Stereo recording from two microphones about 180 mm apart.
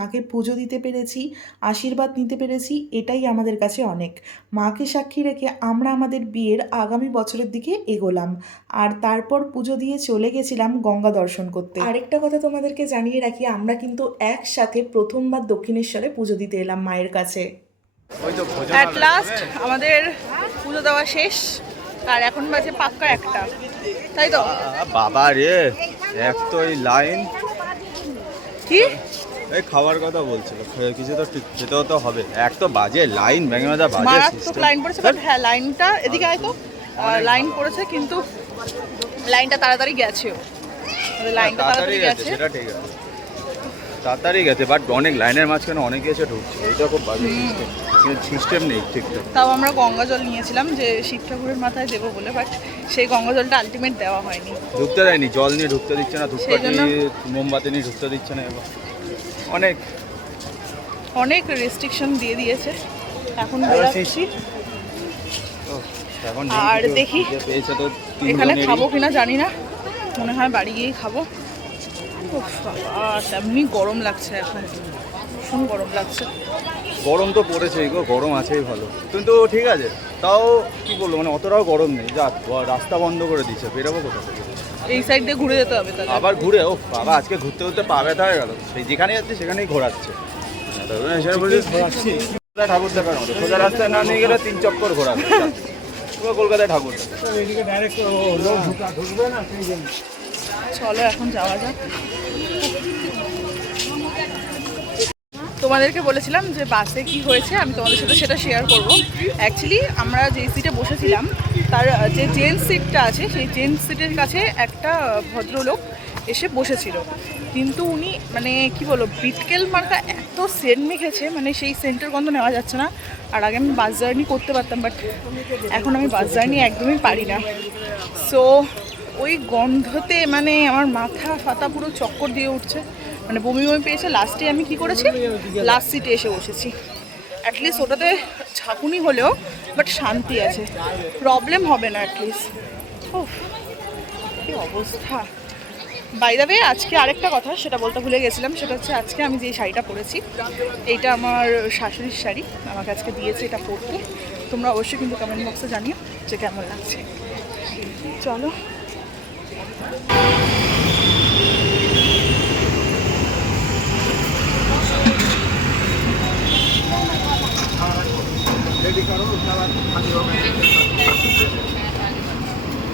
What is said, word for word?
মাকে পুজো দিতে পেরেছি, আশীর্বাদ নিতে পেরেছি, এটাই আমাদের কাছে অনেক। মাকে সাক্ষী রেখে আমরা আমাদের বিয়ের আগামী বছরের দিকে এগোলাম, আর তারপর পুজো দিয়ে চলে গেছিলাম গঙ্গা দর্শন করতে। আরেকটা কথা তোমাদেরকে জানিয়ে রাখি, আমরা কিন্তু একসাথে প্রথমবার দক্ষিণেশ্বরে পুজো দিতে এলাম মায়ের কাছে। অ্যাট লাস্ট আমাদের পুজো দেওয়া শেষ, আর এখন বাজে পাক্কা একটা, তাই তো? বাবা রে, এক তো এই লাইন, কি এই খাবার কথা বলছিল, কিছু তো ঠিক খেতেও তো হবে। এক তো বাজে লাইন, ভেঙে মাজা বাজে মারাত্মক লাইন পড়েছে। বাট হ্যাঁ, লাইনটা এদিকে আয় তো, লাইন পড়েছে কিন্তু লাইনটা তাড়াতাড়ি গেছে, লাইনটা তাড়াতাড়ি গেছে, সেটা ঠিক আছে, তাড়াতাড়ি গেছে। বাট অনেক লাইনের মাঝখানে অনেকে এসে ঢুকছে, এটা খুব বাজে সিস্টেম, সিস্টেম নেই ঠিকঠাক। তাও আমরা গঙ্গা জল নিয়েছিলাম যে শিব ঠাকুরের মাথায় দেবো বলে, বাট সেই গঙ্গা জলটা আলটিমেট দেওয়া হয়নি, ঢুকতে দেয়নি, জল নিয়ে ঢুকতে দিচ্ছে না, ধূপকাঠি মোমবাতি নিয়ে ঢুকতে দিচ্ছে না, এবার অনেক অনেক রেস্ট্রিকশন দিয়ে দিয়েছে। এখন বেরাচ্ছি আর দেখি এখানে খাবো কিনা জানি না, মনে হয় বাড়ি গিয়েই খাবো। এমনি গরম লাগছে, এখন ভীষণ গরম লাগছে। গরম তো পড়েছেই গো, গরম আছেই ভালো, কিন্তু ঠিক আছে, তাও কি বলবো, মানে অতটাও গরম নেই। যাক, রাস্তা বন্ধ করে দিচ্ছে, বেরোবো কোথা থেকে? এই সাইড দিয়ে ঘুরে যেতে হবে তাহলে। আবার ঘুরে, ও বাবা, আজকে ঘুরতে ঘুরতে পা ব্যথা হয়ে গেল, সেই যেখানে যাচ্ছে সেখানেই ঘোরাচ্ছে। ঠাকুর দেখার মতো সোজা রাস্তায় না নিয়ে গেলে তিন চক্কর ঘোরাবে পুরো কলকাতায় ঠাকুর। চলো এখন যাওয়া যাক। তোমাদেরকে বলেছিলাম যে বাসে কি হয়েছে আমি তোমাদের সাথে সেটা শেয়ার করব। অ্যাকচুয়ালি আমরা যে সিটে বসেছিলাম তার যে জেন্টস সিটটা আছে সেই জেন্টস সিটের কাছে একটা ভদ্রলোক এসে বসেছিল, কিন্তু উনি মানে কি বলবো, বিটকেল মার্কা এত সেন্ট মেখেছে, মানে সেই সেন্টের গন্ধ নেওয়া যাচ্ছে না। আর আগে আমি বাস জার্নি করতে পারতাম, বাট এখন আমি বাস জার্নি একদমই পারি না। সো ওই গন্ধতে মানে আমার মাথা ফাতা পুরো চক্কর দিয়ে উঠছে, মানে বমি বমি পেয়েছে। লাস্টে আমি কি করেছি, লাস্ট সিটে এসে বসেছি। অ্যাটলিস্ট ওটাতে ঝাঁকুনি হলেও বাট শান্তি আছে, প্রবলেম হবে না অ্যাটলিস্ট। ও কি অবস্থা। বাই দ্য ওয়ে, আজকে আরেকটা কথা সেটা বলতে ভুলে গেছিলাম, সেটা হচ্ছে আজকে আমি যে শাড়িটা পরেছি এইটা আমার শাশুড়ির শাড়ি, আমাকে আজকে দিয়েছে এটা পরতে। তোমরা অবশ্যই কিন্তু কমেন্ট বক্সে জানিও যে কেমন লাগছে। চলো রেডি করো।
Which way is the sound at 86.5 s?
20° left (ahead or behind).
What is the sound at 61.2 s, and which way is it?
A woman's voice, centre (ahead or behind).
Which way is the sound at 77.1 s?
25° left (ahead or behind).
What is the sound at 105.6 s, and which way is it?
Speech, 5° left (ahead or behind).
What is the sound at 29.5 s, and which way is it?
A man's voice, 50° right (ahead or behind).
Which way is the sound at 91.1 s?
25° left (ahead or behind).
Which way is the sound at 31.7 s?
10° right (ahead or behind).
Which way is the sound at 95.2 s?
5° right (ahead or behind).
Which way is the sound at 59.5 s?
15° left (ahead or behind).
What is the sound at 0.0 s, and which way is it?
A woman's voice, 30° right (ahead or behind).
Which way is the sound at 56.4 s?
Centre (ahead or behind).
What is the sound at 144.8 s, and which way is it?
Speech, 10° left (ahead or behind).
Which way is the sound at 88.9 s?
20° left (ahead or behind).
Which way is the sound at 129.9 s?
Centre (ahead or behind).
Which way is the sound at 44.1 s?
20° left (ahead or behind).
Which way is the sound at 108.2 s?
5° left (ahead or behind).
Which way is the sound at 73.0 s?
Centre (ahead or behind).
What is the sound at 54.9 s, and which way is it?
Speech, 15° left (ahead or behind).